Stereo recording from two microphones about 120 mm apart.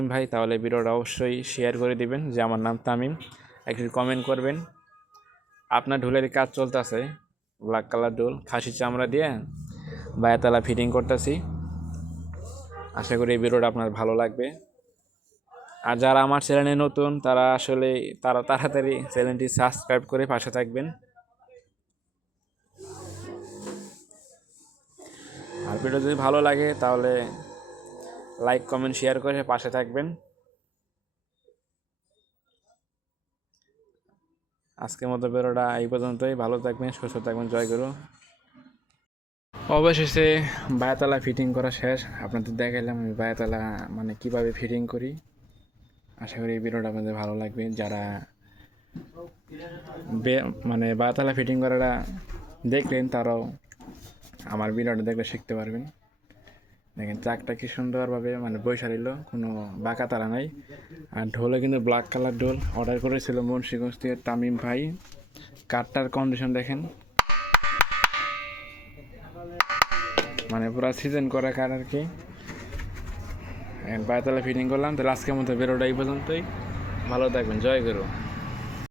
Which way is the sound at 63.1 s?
30° right (ahead or behind).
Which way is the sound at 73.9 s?
10° right (ahead or behind).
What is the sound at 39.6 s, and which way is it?
Speech, 5° right (ahead or behind).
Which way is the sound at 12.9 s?
25° right (ahead or behind).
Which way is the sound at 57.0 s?
20° right (ahead or behind).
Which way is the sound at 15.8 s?
10° right (ahead or behind).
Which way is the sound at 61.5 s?
60° right (ahead or behind).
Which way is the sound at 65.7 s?
25° left (ahead or behind).